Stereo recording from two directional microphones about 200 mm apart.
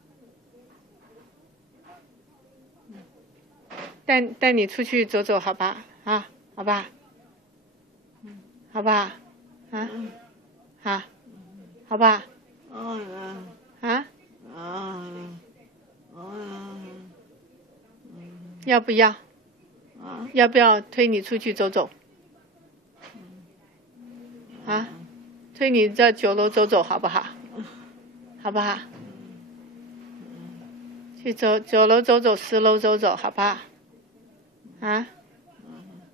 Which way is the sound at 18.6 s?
45° right (ahead or behind).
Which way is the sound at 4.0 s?
50° right (ahead or behind).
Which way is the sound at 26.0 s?
50° right (ahead or behind).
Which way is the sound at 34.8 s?
45° right (ahead or behind).